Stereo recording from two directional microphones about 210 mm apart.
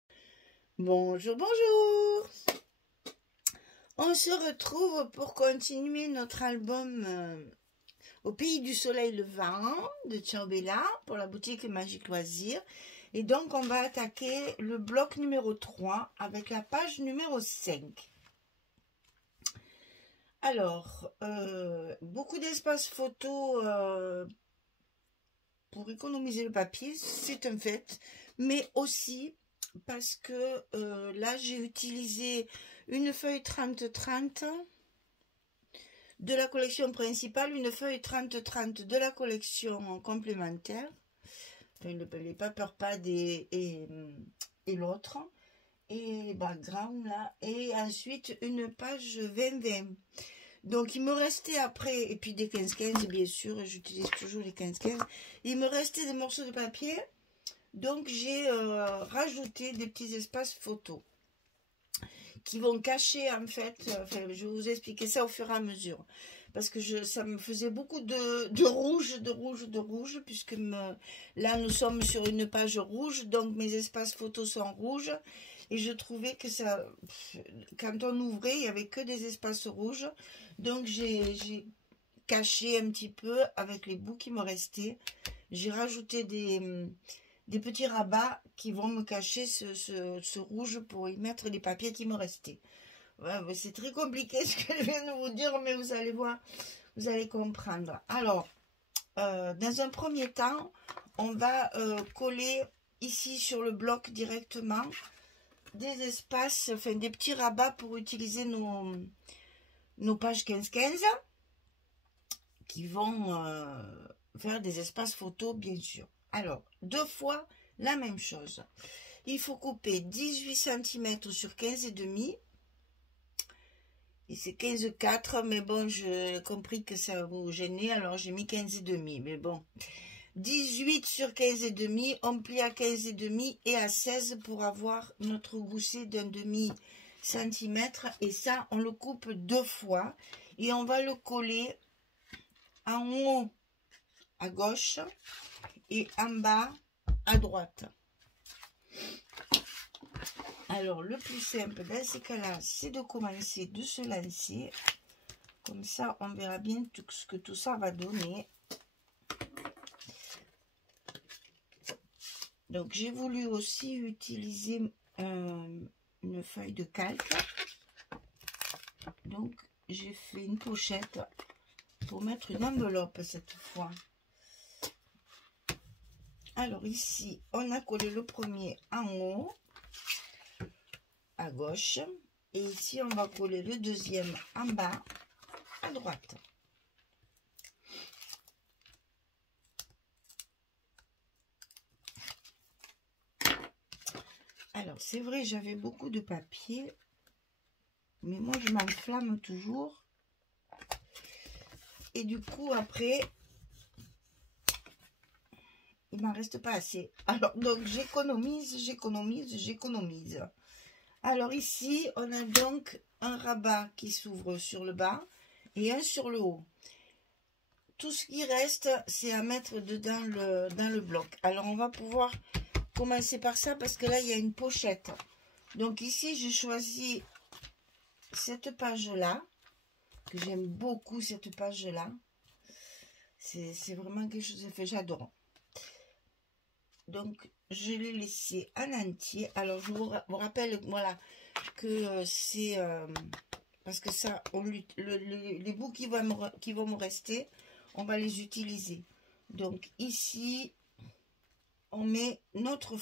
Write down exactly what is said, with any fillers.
Bonjour, bonjour. On se retrouve pour continuer notre album euh, Au pays du soleil levant de Ciao Bella pour la boutique Magique Loisirs. Et donc, on va attaquer le bloc numéro trois avec la page numéro cinq. Alors, euh, beaucoup d'espace photo euh, pour économiser le papier, c'est un fait, mais aussi parce que euh, là, j'ai utilisé une feuille trente trente de la collection principale, une feuille trente trente de la collection complémentaire, enfin, le, les paper pads et, et, et l'autre, et background là, et ensuite une page vingt vingt. Donc, il me restait après, et puis des quinze quinze, bien sûr, j'utilise toujours les quinze quinze, il me restait des morceaux de papier, donc j'ai euh, rajouté des petits espaces photos qui vont cacher, en fait, euh, enfin, je vais vous expliquer ça au fur et à mesure, parce que je, ça me faisait beaucoup de, de rouge, de rouge, de rouge, puisque me, là, nous sommes sur une page rouge, donc mes espaces photos sont rouges, et je trouvais que ça, quand on ouvrait, il n'y avait que des espaces rouges. Donc, j'ai caché un petit peu avec les bouts qui me restaient. J'ai rajouté des, des petits rabats qui vont me cacher ce, ce, ce rouge pour y mettre les papiers qui me restaient. Ouais, c'est très compliqué ce que je viens de vous dire, mais vous allez voir, vous allez comprendre. Alors, euh, dans un premier temps, on va euh, coller ici sur le bloc directement des espaces, enfin des petits rabats pour utiliser nos, nos pages quinze quinze qui vont euh, faire des espaces photos, bien sûr. Alors, deux fois la même chose. Il faut couper dix-huit centimètres sur quinze et demi. Et c'est quinze virgule quatre, mais bon, j'ai compris que ça vous gênait, alors j'ai mis quinze et demi, mais bon. dix-huit sur quinze et demi, on plie à quinze et demi et à seize pour avoir notre gousset d'un demi centimètre. Et ça, on le coupe deux fois. Et on va le coller en haut à gauche et en bas à droite. Alors, le plus simple dans ces cas-là, c'est de commencer de se lancer. Comme ça, on verra bien tout ce que tout ça va donner. Donc, j'ai voulu aussi utiliser euh, une feuille de calque. Donc, j'ai fait une pochette pour mettre une enveloppe cette fois. Alors, ici, on a collé le premier en haut, à gauche. Et ici, on va coller le deuxième en bas, à droite. Alors, c'est vrai, j'avais beaucoup de papier, mais moi, je m'enflamme toujours. Et du coup, après, il m'en reste pas assez. Alors, donc, j'économise, j'économise, j'économise. Alors, ici, on a donc un rabat qui s'ouvre sur le bas et un sur le haut. Tout ce qui reste, c'est à mettre dedans le, dans le bloc. Alors, on va pouvoir commencer par ça parce que là il y a une pochette. Donc ici j'ai choisi cette page là que j'aime beaucoup, cette page là c'est vraiment quelque chose que j'adore. Donc je l'ai laissé en entier. Alors je vous, vous rappelle voilà que euh, c'est euh, parce que ça on le, le, les bouts qui vont me, qui vont me rester, on va les utiliser. Donc ici on met notre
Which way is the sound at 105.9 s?
35° left (ahead or behind).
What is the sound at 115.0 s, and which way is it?
Speech, 35° left (ahead or behind).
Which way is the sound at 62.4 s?
40° left (ahead or behind).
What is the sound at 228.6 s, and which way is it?
Speech, 35° left (ahead or behind).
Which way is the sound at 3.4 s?
40° left (ahead or behind).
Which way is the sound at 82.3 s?
35° left (ahead or behind).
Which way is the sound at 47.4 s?
40° left (ahead or behind).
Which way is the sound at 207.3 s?
35° left (ahead or behind).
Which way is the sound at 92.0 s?
35° left (ahead or behind).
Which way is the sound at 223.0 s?
40° left (ahead or behind).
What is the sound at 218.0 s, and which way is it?
Speech, 35° left (ahead or behind).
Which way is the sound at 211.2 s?
35° left (ahead or behind).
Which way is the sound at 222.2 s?
10° left (ahead or behind).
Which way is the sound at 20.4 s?
40° left (ahead or behind).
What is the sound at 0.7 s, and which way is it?
Speech, 40° left (ahead or behind).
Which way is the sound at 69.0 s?
35° left (ahead or behind).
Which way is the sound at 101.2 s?
35° left (ahead or behind).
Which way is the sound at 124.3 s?
40° left (ahead or behind).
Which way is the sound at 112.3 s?
35° left (ahead or behind).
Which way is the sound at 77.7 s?
40° left (ahead or behind).